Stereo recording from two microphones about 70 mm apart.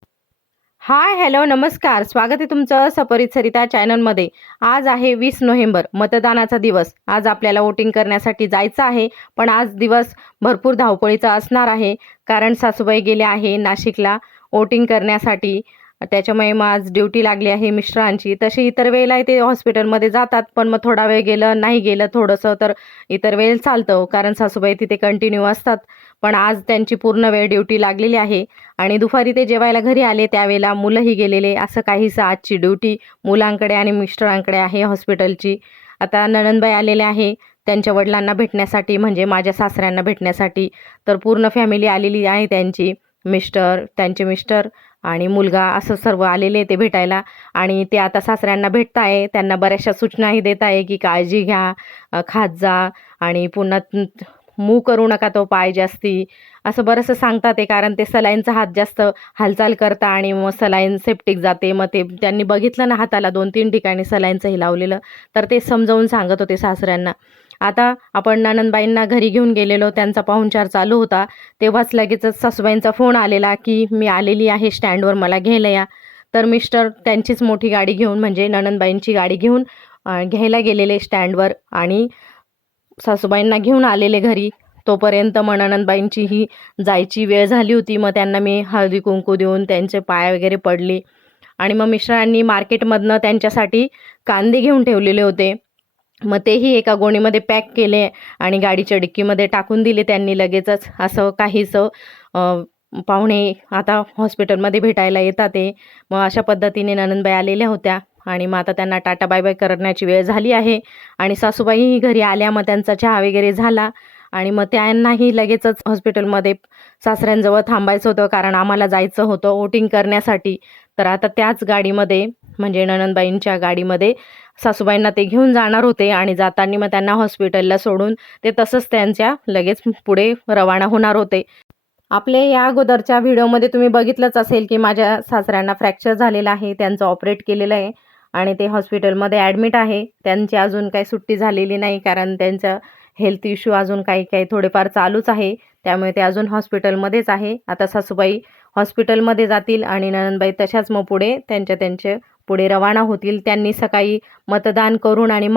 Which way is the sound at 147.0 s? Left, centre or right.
Left.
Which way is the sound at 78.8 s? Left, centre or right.
Left.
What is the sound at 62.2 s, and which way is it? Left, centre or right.
Speech, left.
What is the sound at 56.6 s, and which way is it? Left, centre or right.
A woman's voice, left.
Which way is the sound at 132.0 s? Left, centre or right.
Left.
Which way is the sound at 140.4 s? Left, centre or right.
Left.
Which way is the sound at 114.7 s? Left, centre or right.
Left.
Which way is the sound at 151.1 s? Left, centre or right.
Left.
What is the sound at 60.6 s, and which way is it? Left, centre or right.
A woman's voice, left.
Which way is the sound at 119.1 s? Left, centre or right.
Left.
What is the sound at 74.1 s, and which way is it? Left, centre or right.
Speech, left.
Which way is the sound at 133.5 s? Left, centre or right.
Left.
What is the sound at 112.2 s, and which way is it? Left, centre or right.
A woman's voice, left.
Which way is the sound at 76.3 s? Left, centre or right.
Left.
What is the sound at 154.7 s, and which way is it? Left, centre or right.
Speech, left.